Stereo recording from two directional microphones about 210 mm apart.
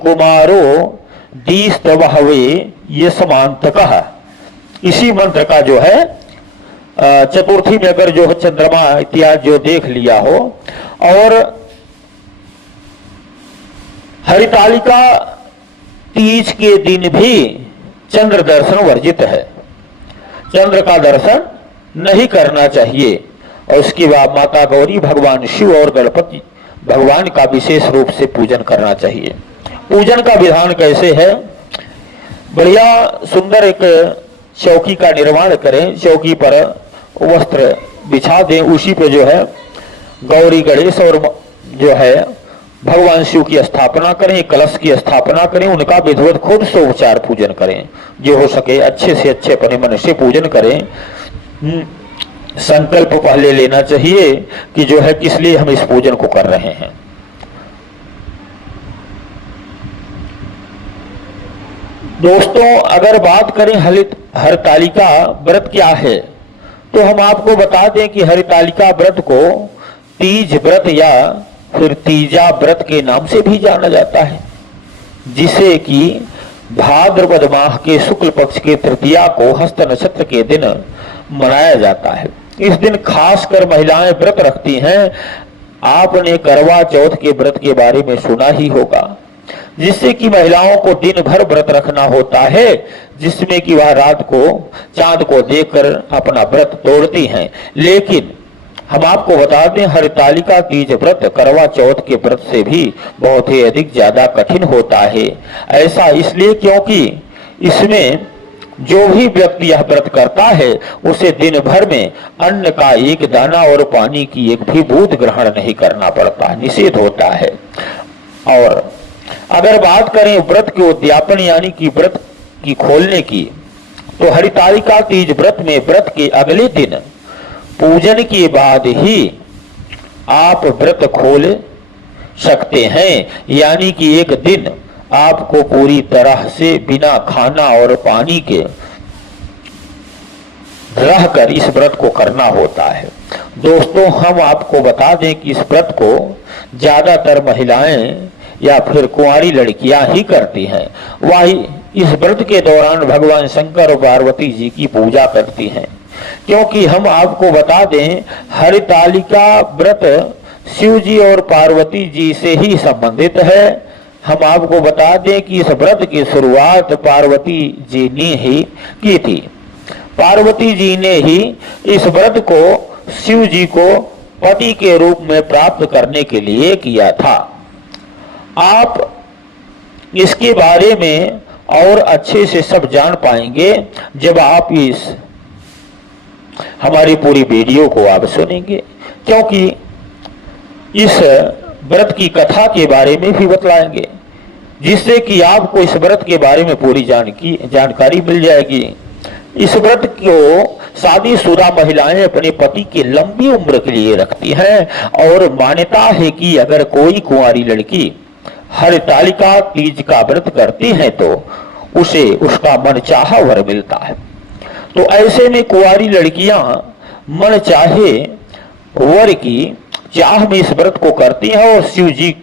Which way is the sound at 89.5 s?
50° left (ahead or behind).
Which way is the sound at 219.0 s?
30° left (ahead or behind).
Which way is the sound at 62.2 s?
45° left (ahead or behind).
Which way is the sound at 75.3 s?
50° left (ahead or behind).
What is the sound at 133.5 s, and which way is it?
A man's voice, 45° left (ahead or behind).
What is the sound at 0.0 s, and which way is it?
A man's voice, 40° left (ahead or behind).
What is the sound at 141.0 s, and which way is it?
A man's voice, 45° left (ahead or behind).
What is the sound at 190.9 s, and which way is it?
A man's voice, 50° left (ahead or behind).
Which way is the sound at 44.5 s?
45° left (ahead or behind).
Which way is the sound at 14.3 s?
45° left (ahead or behind).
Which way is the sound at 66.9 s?
45° left (ahead or behind).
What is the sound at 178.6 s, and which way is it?
A man's voice, 45° left (ahead or behind).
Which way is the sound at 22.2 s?
45° left (ahead or behind).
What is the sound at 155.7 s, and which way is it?
A man's voice, 50° left (ahead or behind).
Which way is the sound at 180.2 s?
45° left (ahead or behind).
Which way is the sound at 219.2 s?
50° left (ahead or behind).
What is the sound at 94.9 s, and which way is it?
A man's voice, 45° left (ahead or behind).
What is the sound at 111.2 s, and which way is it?
A man's voice, 45° left (ahead or behind).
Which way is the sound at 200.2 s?
40° left (ahead or behind).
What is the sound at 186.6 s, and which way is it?
A man's voice, 45° left (ahead or behind).